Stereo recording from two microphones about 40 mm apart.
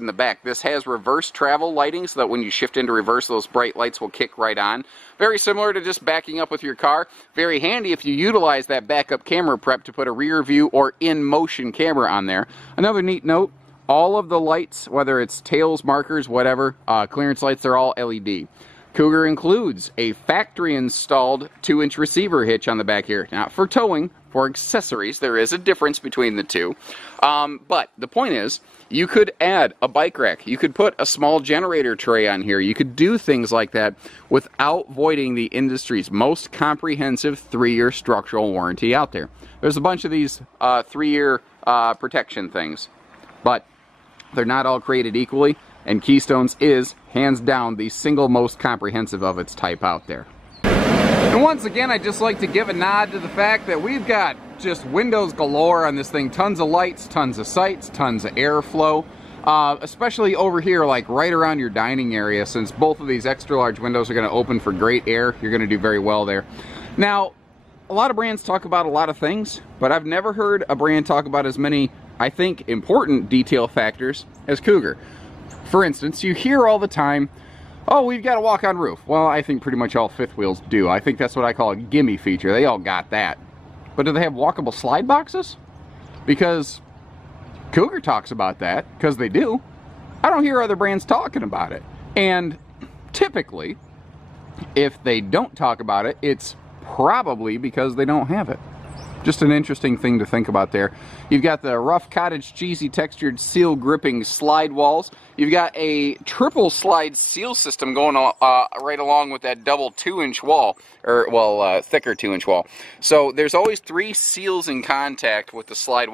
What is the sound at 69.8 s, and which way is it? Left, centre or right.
A man's voice, left.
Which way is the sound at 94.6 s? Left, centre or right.
Left.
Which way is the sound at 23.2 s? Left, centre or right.
Left.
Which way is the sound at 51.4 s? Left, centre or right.
Centre.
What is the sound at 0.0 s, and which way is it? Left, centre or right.
Speech, left.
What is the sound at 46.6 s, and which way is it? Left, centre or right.
Speech, left.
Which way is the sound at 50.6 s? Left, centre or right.
Right.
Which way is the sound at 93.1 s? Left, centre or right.
Left.